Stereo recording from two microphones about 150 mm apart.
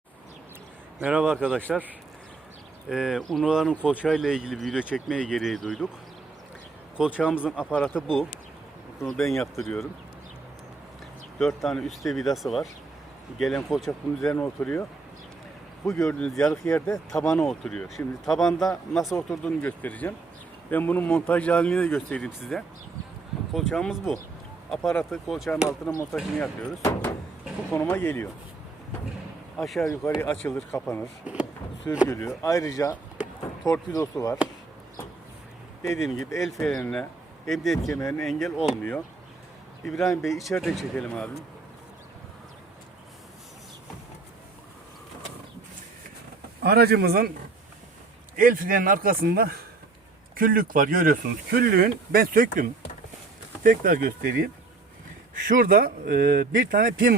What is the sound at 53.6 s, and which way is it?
Speech, 70° right (ahead or behind).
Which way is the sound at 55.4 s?
60° right (ahead or behind).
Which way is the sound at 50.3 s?
70° right (ahead or behind).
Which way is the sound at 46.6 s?
90° right.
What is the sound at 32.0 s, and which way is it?
Speech, 20° left (ahead or behind).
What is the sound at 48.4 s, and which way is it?
Speech, 70° right (ahead or behind).